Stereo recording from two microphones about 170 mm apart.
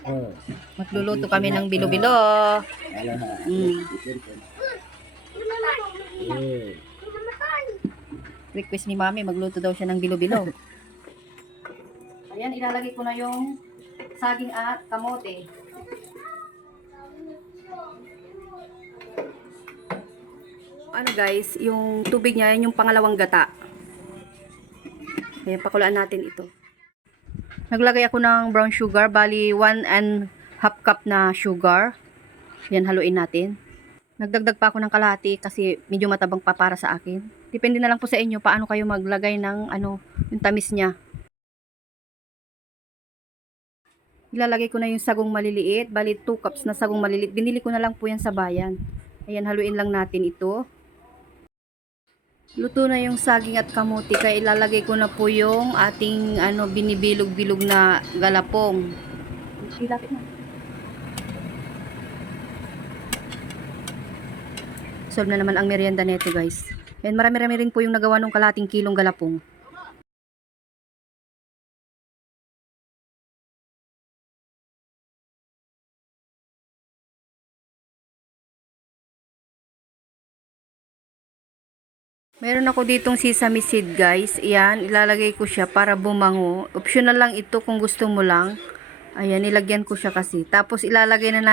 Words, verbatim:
Oh. Magluluto kami ng bilo-bilo. Mm. Request ni Mami, magluto daw siya ng bilo-bilo. Ayan, ilalagay ko na yung saging at kamote. Ano guys, yung tubig niya, yung pangalawang gata. Ayan, pakulaan natin ito. Naglagay ako ng brown sugar, bali one and half cup na sugar. Yan, haluin natin. Nagdagdag pa ako ng kalahati kasi medyo matabang pa para sa akin. Depende na lang po sa inyo paano kayo maglagay ng ano, yung tamis niya. Ilalagay ko na yung sagong maliliit, bali two cups na sagong maliliit. Binili ko na lang po yan sa bayan. Ayan, haluin lang natin ito. Luto na yung saging at kamote, kaya ilalagay ko na po yung ating ano, binibilog-bilog na galapong. Ilapit na. Solve na naman ang merienda nito guys. Ayan, marami-rami rin po yung nagawa ng kalating kilong galapong. Meron ako ditong sesame seed guys. Ayan, ilalagay ko siya para bumango. Optional lang ito kung gusto mo lang. Ayan, nilagyan ko siya kasi. Tapos ilalagay na natin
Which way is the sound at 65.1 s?
20° right (ahead or behind).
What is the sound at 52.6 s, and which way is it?
A woman's voice, 15° right (ahead or behind).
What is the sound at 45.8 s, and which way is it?
A woman's voice, 10° right (ahead or behind).